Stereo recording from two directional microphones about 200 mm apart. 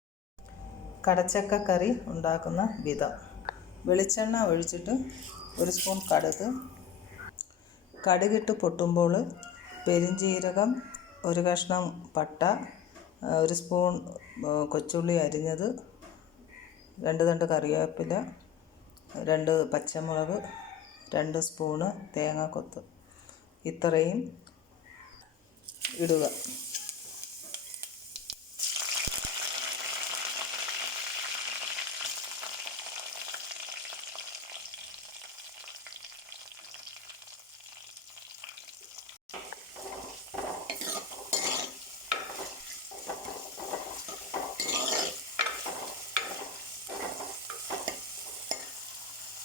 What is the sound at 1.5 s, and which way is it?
Speech, 15° left (ahead or behind).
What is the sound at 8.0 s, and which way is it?
Speech, 20° left (ahead or behind).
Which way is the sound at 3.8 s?
15° left (ahead or behind).